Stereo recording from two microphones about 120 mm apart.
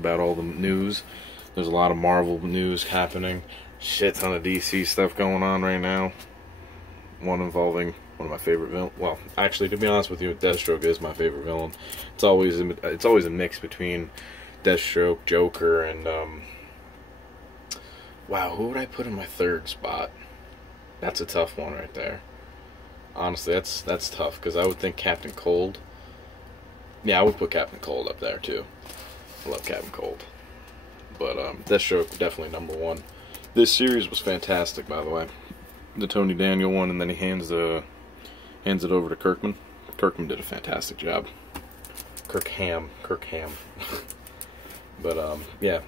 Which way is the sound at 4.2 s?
20° right (ahead or behind).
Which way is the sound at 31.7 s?
35° right (ahead or behind).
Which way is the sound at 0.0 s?
20° right (ahead or behind).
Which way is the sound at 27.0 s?
35° right (ahead or behind).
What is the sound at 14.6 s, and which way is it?
Speech, 45° right (ahead or behind).